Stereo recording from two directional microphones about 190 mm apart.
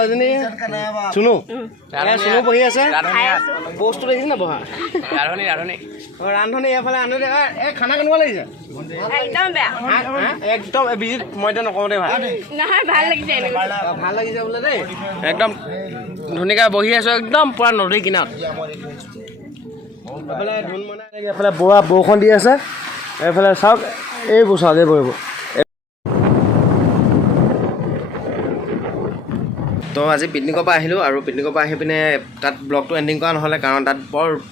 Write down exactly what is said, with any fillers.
सुनो सुनो बही আছে বস্তু দেখিছ না বহা ৰাধনী ৰাধনী ৰান্ধনী এফালে আনলে এ খানা কেনেকুৱা লাগিছে একদম বেয়া একদম বিজিত মইটা নকওঁ দে ভাই নহয় ভাল লাগিছে ভাল লাগিছে বলে দেই একদম ধুনিকা বহি আছে একদম পুৰা নদী কিনাৰত এফালে ধুন মনা এফালে বৰা বৰখন দি আছে এফালে চাওক এই বসা দে বহিব তো আজি পিকনিকৰ পৰা আহিলোঁ আৰু পিকনিকৰ পৰা আহি পিনে তাত ব্লগটো এণ্ডিং কৰা নহ'লে কাৰণ তাত বৰ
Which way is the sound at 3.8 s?
40° left (ahead or behind).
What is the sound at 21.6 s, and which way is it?
Speech, 20° left (ahead or behind).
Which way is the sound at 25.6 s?
10° left (ahead or behind).